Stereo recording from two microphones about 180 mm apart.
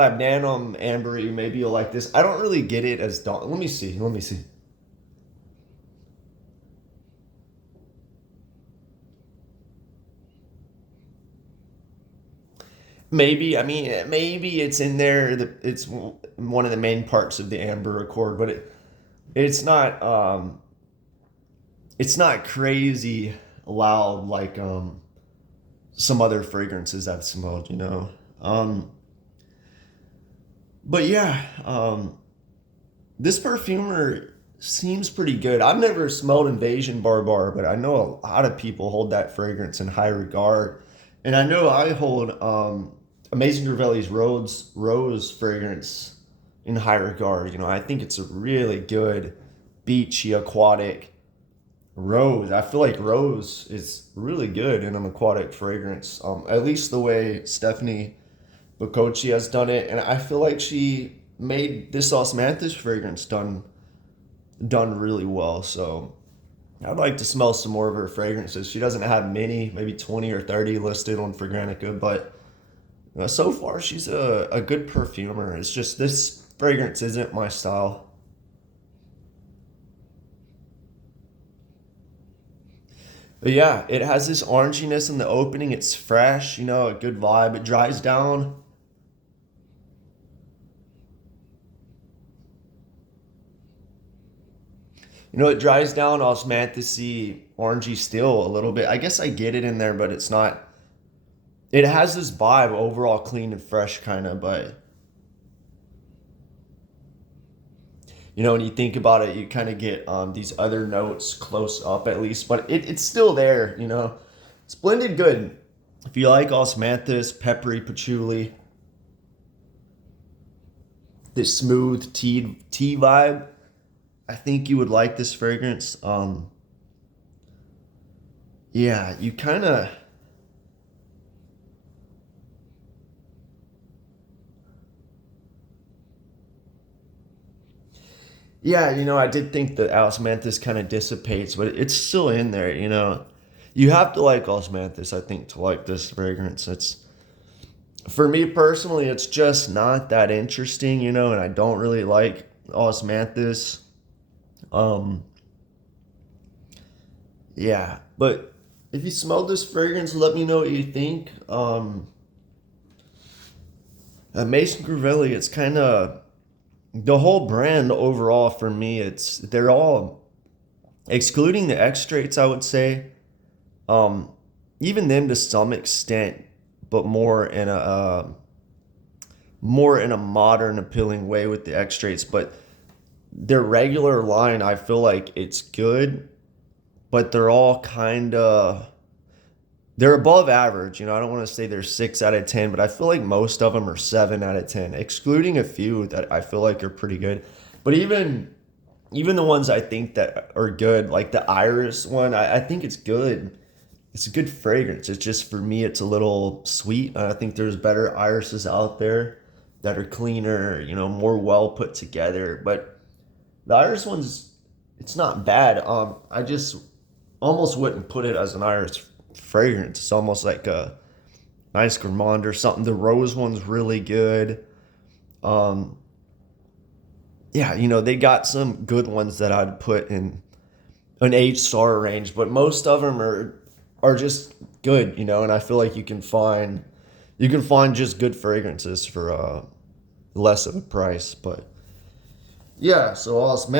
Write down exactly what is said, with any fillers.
Nano Amber, maybe you'll like this. I don't really get it as Dawn. Let me see. Let me see. Maybe, I mean, maybe it's in there. It's one of the main parts of the Amber Accord, but it it's not um, it's not crazy loud like um, some other fragrances I've smelled, you know. Um, but yeah, um, this perfumer seems pretty good. I've never smelled Invasion Barbar, but I know a lot of people hold that fragrance in high regard, and I know I hold. Um, Amazing Gravelli's Rose Rose fragrance in high regard. You know, I think it's a really good beachy aquatic rose. I feel like rose is really good in an aquatic fragrance. Um, at least the way Stephanie Bococci has done it, and I feel like she made this Osmanthus fragrance done done really well. So I'd like to smell some more of her fragrances. She doesn't have many, maybe twenty or thirty listed on Fragrantica, but Uh, so far, she's a, a good perfumer. It's just this fragrance isn't my style. But yeah, it has this oranginess in the opening. It's fresh, you know, a good vibe. It dries down. You know, it dries down osmanthus-y, orangey still a little bit. I guess I get it in there, but it's not... It has this vibe, overall clean and fresh kind of, but, you know, when you think about it, you kind of get um, these other notes close up at least, but it, it's still there, you know. It's blended good. If you like osmanthus, peppery, patchouli, this smooth tea, tea vibe, I think you would like this fragrance. Um, yeah, you kind of... Yeah, you know, I did think that osmanthus kind of dissipates, but it's still in there, you know. You have to like osmanthus, I think, to like this fragrance. It's, for me personally, it's just not that interesting, you know, and I don't really like osmanthus. Um, yeah, but if you smell this fragrance, let me know what you think. Um, at Maison Gravelli, it's kind of... The whole brand overall for me, it's they're all, excluding the extracts, I would say, um, even them to some extent, but more in a uh, more in a modern, appealing way with the extracts. But their regular line, I feel like it's good, but they're all kind of they're above average. You know, I don't want to say they're six out of ten, but I feel like most of them are seven out of ten, excluding a few that I feel like are pretty good. But even even the ones I think that are good, like the Iris one, I, I think it's good. It's a good fragrance. It's just, for me, it's a little sweet. I think there's better irises out there that are cleaner, you know, more well put together. But the Iris one's, it's not bad. Um, I just almost wouldn't put it as an Iris fragrance. It's almost like a nice gourmand or something. The rose one's really good. Um, yeah, you know, they got some good ones that I'd put in an eight star range, but most of them are are just good, you know. And I feel like you can find you can find just good fragrances for uh, less of a price. But yeah, so Osmanthus.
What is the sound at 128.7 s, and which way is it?
Speech, 45° right (ahead or behind).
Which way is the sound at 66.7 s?
45° right (ahead or behind).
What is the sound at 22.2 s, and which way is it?
Speech, 45° right (ahead or behind).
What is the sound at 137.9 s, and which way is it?
Speech, 30° right (ahead or behind).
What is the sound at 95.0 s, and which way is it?
Speech, 45° right (ahead or behind).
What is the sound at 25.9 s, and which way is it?
Speech, 45° right (ahead or behind).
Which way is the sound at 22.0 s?
45° right (ahead or behind).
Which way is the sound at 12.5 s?
35° right (ahead or behind).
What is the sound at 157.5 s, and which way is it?
Speech, 45° right (ahead or behind).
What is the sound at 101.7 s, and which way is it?
Speech, 40° right (ahead or behind).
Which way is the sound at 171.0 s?
45° right (ahead or behind).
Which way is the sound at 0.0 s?
35° right (ahead or behind).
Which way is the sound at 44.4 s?
40° right (ahead or behind).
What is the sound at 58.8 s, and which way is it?
Speech, 40° right (ahead or behind).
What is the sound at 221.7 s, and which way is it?
Speech, 45° right (ahead or behind).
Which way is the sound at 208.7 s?
30° right (ahead or behind).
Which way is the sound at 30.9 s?
50° right (ahead or behind).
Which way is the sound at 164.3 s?
40° right (ahead or behind).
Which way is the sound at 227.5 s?
50° right (ahead or behind).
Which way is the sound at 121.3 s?
25° right (ahead or behind).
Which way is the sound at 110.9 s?
30° right (ahead or behind).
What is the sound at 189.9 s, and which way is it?
Speech, 45° right (ahead or behind).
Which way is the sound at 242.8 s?
35° right (ahead or behind).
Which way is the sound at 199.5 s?
35° right (ahead or behind).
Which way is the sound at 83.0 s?
40° right (ahead or behind).